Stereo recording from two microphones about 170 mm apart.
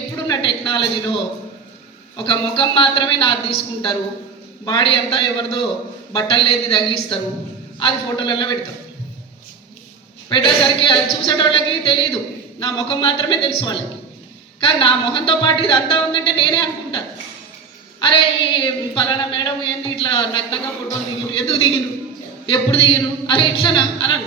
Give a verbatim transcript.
ఇప్పుడున్న టెక్నాలజీలో ఒక ముఖం మాత్రమే నాది తీసుకుంటారు, బాడీ అంతా ఎవరిదో బట్టలు లేది తగిలిస్తారు, అది ఫోటోలలో పెడతారు. పెట్టేసరికి అది చూసేటోళ్ళకి తెలియదు, నా ముఖం మాత్రమే తెలుసు వాళ్ళకి. కానీ నా ముఖంతో పాటు ఇదంతా ఉందంటే నేనే అనుకుంటాను, అరే ఈ పలానా మేడం ఏంది ఇట్లా నగ్నంగా ఫోటోలు దిగిరు, ఎందుకు దిగిరు, ఎప్పుడు దిగిరు, అరే ఇట్లనా అని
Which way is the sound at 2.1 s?
25° left (ahead or behind).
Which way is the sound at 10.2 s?
25° left (ahead or behind).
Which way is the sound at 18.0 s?
25° left (ahead or behind).